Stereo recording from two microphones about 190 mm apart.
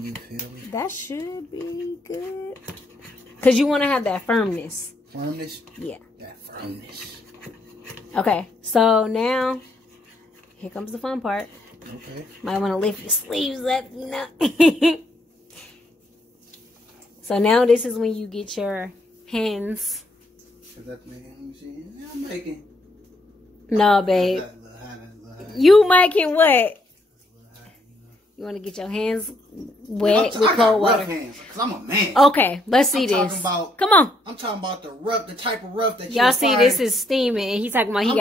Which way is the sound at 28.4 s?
5° left (ahead or behind).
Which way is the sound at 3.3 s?
10° left (ahead or behind).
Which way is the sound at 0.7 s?
15° left (ahead or behind).